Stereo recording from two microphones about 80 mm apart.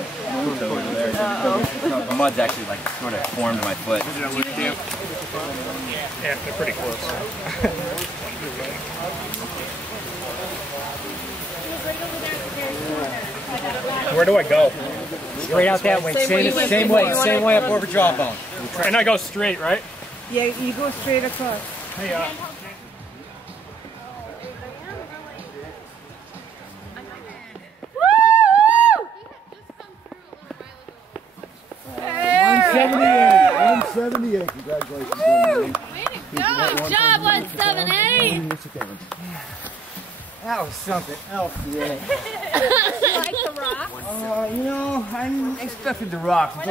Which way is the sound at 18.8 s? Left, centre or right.
Centre.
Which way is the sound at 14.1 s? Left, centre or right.
Centre.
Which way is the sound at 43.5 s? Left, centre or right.
Left.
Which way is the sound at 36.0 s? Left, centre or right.
Centre.